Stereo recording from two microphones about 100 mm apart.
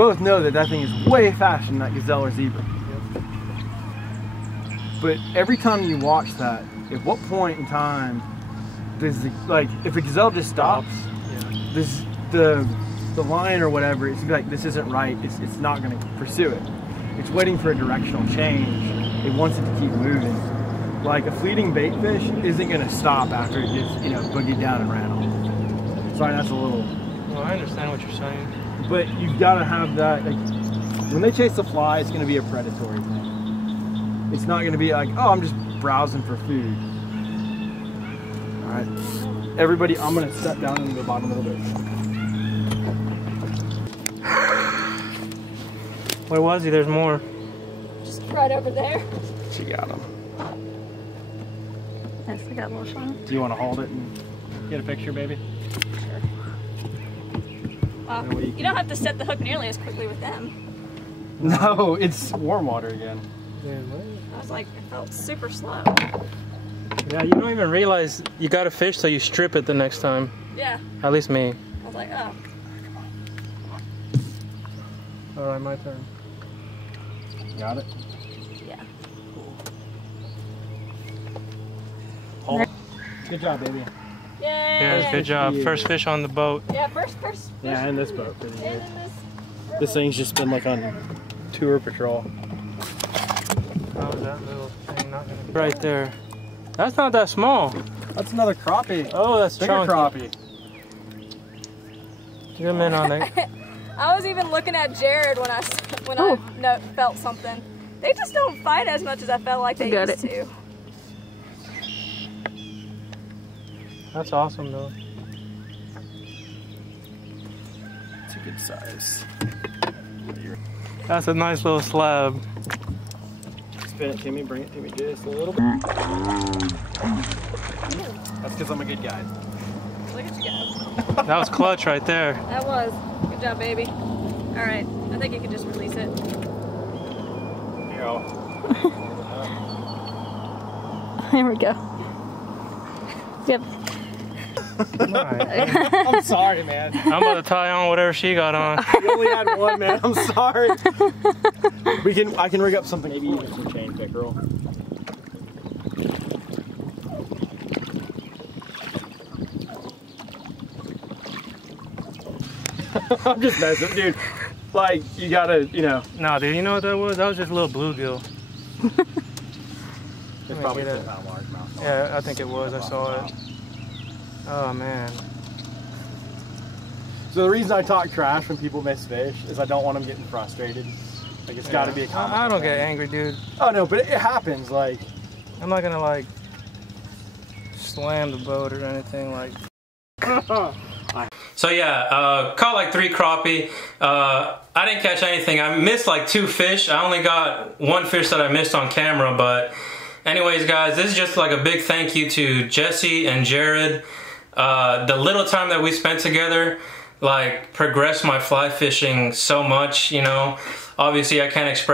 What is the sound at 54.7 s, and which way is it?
Speech, centre (ahead or behind).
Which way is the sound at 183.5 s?
40° right (ahead or behind).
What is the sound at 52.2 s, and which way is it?
Speech, 15° left (ahead or behind).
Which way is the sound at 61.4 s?
30° left (ahead or behind).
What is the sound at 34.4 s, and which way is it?
Speech, 25° left (ahead or behind).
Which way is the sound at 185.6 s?
30° left (ahead or behind).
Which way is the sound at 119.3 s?
20° left (ahead or behind).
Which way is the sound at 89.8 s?
55° left (ahead or behind).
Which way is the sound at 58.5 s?
5° left (ahead or behind).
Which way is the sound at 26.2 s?
20° left (ahead or behind).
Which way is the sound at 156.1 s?
70° left (ahead or behind).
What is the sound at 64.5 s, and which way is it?
Speech, 35° left (ahead or behind).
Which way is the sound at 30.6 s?
55° left (ahead or behind).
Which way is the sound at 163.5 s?
25° left (ahead or behind).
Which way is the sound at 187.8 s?
30° left (ahead or behind).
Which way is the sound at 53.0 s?
35° left (ahead or behind).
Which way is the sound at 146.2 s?
45° left (ahead or behind).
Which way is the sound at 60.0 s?
30° left (ahead or behind).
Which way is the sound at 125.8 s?
20° right (ahead or behind).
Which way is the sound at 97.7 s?
20° left (ahead or behind).